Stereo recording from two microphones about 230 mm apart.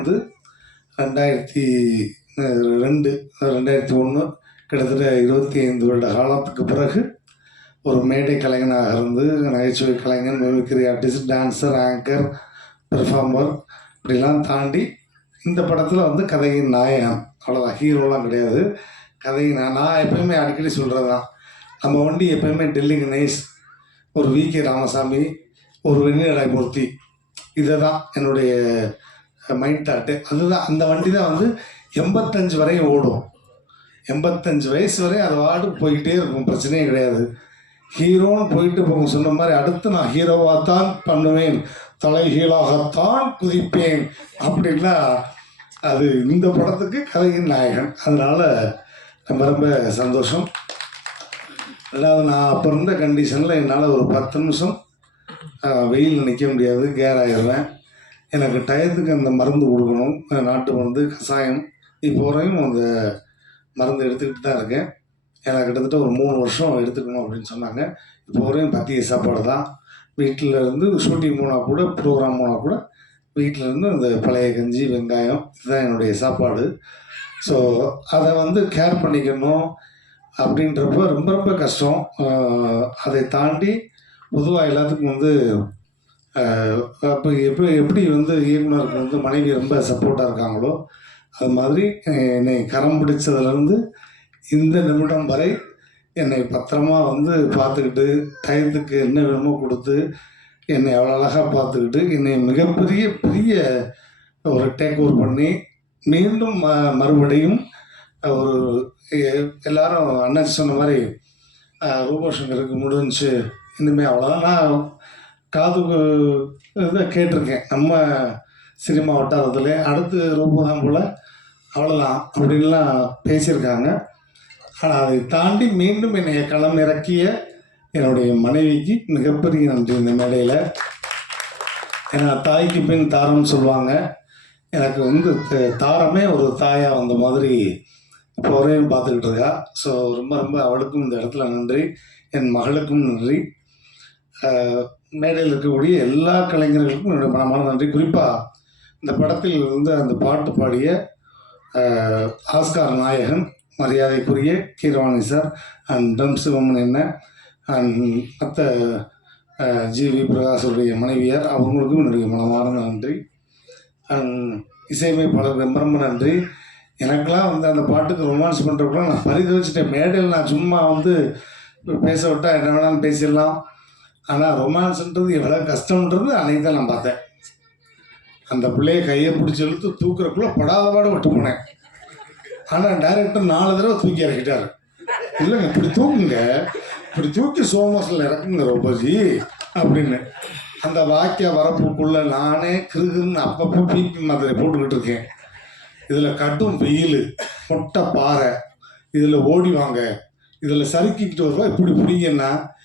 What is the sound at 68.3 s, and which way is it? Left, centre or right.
Speech, left.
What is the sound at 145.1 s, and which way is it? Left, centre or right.
Speech, left.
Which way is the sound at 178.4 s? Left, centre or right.
Left.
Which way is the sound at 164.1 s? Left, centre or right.
Left.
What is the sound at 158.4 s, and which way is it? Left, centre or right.
A man's voice, left.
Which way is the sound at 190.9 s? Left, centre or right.
Left.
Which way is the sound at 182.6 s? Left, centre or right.
Left.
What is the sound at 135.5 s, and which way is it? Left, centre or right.
Speech, left.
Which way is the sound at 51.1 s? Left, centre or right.
Right.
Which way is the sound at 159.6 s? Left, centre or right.
Left.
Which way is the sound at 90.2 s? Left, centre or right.
Left.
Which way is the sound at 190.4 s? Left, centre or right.
Left.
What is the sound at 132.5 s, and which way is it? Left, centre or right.
Speech, left.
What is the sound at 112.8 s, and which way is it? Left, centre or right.
Speech, left.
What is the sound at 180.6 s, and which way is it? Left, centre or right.
Speech, left.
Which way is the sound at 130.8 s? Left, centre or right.
Centre.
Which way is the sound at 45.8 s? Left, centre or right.
Left.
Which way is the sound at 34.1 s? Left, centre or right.
Left.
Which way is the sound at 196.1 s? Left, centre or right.
Left.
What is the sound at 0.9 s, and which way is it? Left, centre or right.
A man's voice, left.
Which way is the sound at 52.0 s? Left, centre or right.
Left.